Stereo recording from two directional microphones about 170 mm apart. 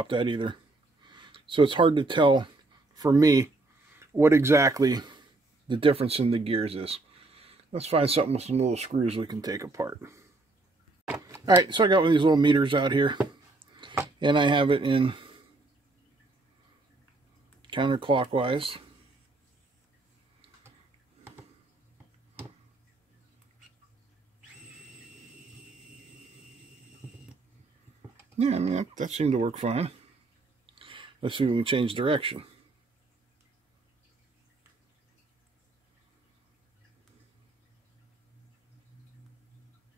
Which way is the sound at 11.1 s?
20° right (ahead or behind).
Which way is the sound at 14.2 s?
30° right (ahead or behind).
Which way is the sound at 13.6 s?
30° right (ahead or behind).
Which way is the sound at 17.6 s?
30° right (ahead or behind).